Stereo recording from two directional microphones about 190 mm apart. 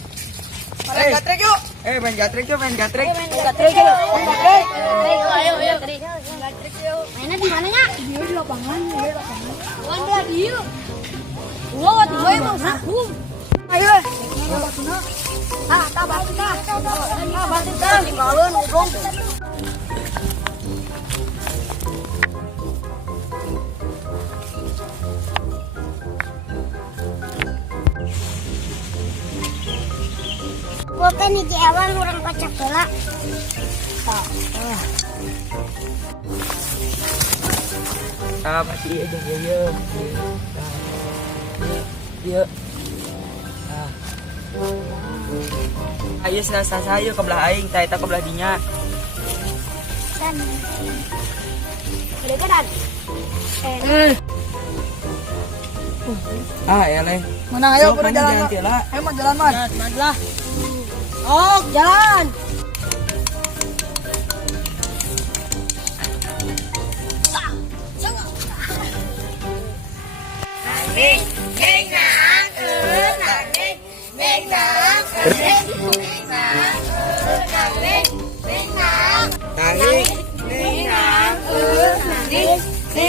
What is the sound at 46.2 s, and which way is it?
Speech, 10° right (ahead or behind).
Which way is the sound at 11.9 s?
10° right (ahead or behind).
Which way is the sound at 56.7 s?
45° left (ahead or behind).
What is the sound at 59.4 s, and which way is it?
Speech, 10° right (ahead or behind).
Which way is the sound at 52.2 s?
35° right (ahead or behind).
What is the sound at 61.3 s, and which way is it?
Speech, 20° right (ahead or behind).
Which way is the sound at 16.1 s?
10° right (ahead or behind).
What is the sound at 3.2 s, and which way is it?
Speech, 20° right (ahead or behind).